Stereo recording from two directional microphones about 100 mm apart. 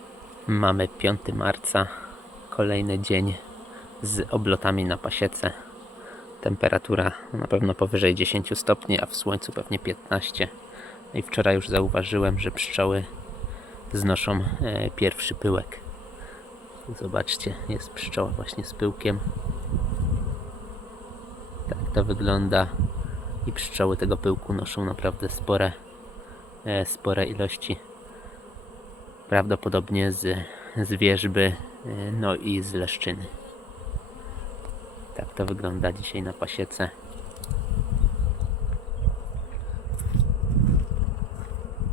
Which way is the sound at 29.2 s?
15° right (ahead or behind).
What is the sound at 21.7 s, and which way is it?
Speech, 5° right (ahead or behind).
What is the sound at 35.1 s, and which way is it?
Speech, 15° right (ahead or behind).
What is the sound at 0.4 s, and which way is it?
Speech, 25° right (ahead or behind).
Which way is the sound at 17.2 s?
10° right (ahead or behind).